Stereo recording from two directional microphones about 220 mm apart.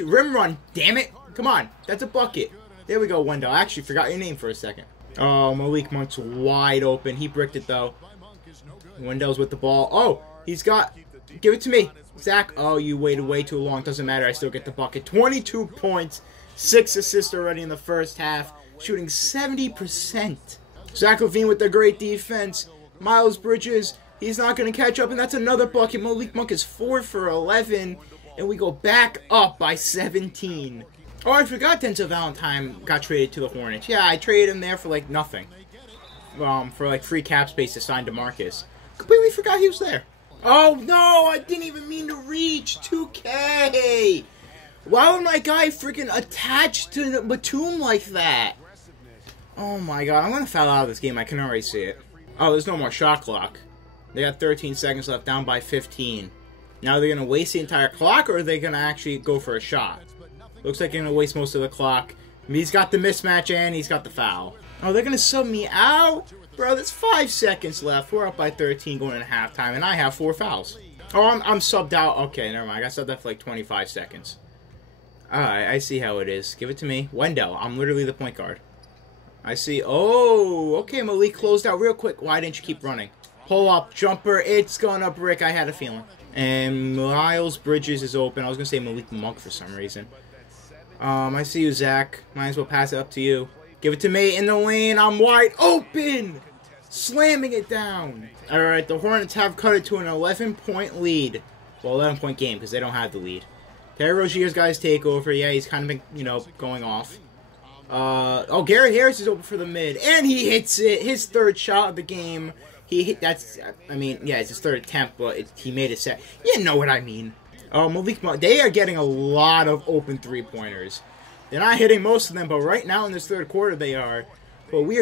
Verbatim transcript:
Rim run, damn it. Come on. That's a bucket. There we go, Wendell. I actually forgot your name for a second. Oh, Malik Monk's wide open. He bricked it, though. Wendell's with the ball. Oh, he's got... Give it to me. Zach. Oh, you waited way too long. Doesn't matter. I still get the bucket. twenty-two points. Six assists already in the first half. Shooting seventy percent. Zach LaVine with the great defense. Miles Bridges. He's not going to catch up, and that's another bucket. Malik Monk is four for eleven, and we go back up by seventeen. Oh, I forgot Denzel Valentine got traded to the Hornets. Yeah, I traded him there for, like, nothing. Um, for, like, free cap space to sign DeMarcus. Completely forgot he was there. Oh, no, I didn't even mean to reach two K. Why would my guy freaking attach to Batum like that? Oh, my God. I'm going to foul out of this game. I can already see it. Oh, there's no more shot clock. They got thirteen seconds left, down by fifteen. Now they're going to waste the entire clock, or are they going to actually go for a shot? Looks like they're going to waste most of the clock. He's got the mismatch, and he's got the foul. Oh, they're going to sub me out? Bro, there's five seconds left. We're up by thirteen going into halftime, and I have four fouls. Oh, I'm, I'm subbed out. Okay, never mind. I got subbed out for like twenty-five seconds. Alright, I see how it is. Give it to me. Wendell, I'm literally the point guard. I see. Oh, okay, Malik closed out real quick. Why didn't you keep running? Pull up, jumper. It's going up, Rick. I had a feeling. And Miles Bridges is open. I was going to say Malik Monk for some reason. Um, I see you, Zach. Might as well pass it up to you. Give it to me in the lane. I'm wide open. Slamming it down. Alright, the Hornets have cut it to an eleven point lead. Well, eleven point game because they don't have the lead. Terry Rozier's guys take over. Yeah, he's kind of been, you know, going off. Uh, oh, Gary Harris is open for the mid. And he hits it. His third shot of the game. He hit, that's, I mean, yeah, it's his third attempt, but it, he made a set. You know what I mean. Oh, Malik Monk, they are getting a lot of open three-pointers. They're not hitting most of them, but right now in this third quarter they are. But we are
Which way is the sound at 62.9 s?
45° right (ahead or behind).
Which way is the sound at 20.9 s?
45° right (ahead or behind).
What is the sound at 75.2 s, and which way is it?
Speech, 45° right (ahead or behind).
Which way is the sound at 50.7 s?
40° right (ahead or behind).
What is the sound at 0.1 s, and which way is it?
Speech, 45° right (ahead or behind).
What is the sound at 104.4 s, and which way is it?
Speech, 45° right (ahead or behind).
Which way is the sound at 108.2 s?
45° right (ahead or behind).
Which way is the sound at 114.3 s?
40° right (ahead or behind).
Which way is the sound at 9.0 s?
45° right (ahead or behind).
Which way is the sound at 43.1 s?
45° right (ahead or behind).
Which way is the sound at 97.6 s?
45° right (ahead or behind).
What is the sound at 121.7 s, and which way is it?
Speech, 45° right (ahead or behind).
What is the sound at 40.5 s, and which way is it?
Speech, 45° right (ahead or behind).